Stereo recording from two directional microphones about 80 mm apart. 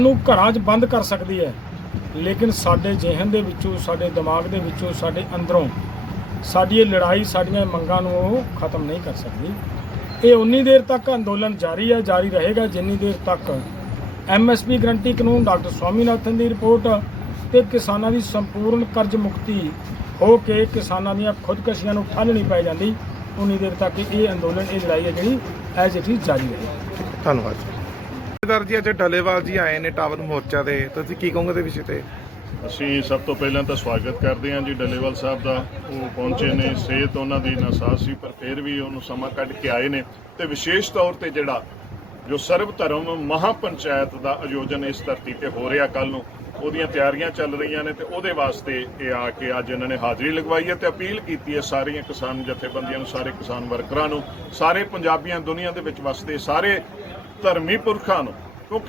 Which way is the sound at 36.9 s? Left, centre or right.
Centre.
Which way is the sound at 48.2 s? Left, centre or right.
Centre.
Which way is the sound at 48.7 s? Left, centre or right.
Centre.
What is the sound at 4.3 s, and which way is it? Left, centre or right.
Speech, left.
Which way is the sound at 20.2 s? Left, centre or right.
Left.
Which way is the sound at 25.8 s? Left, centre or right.
Left.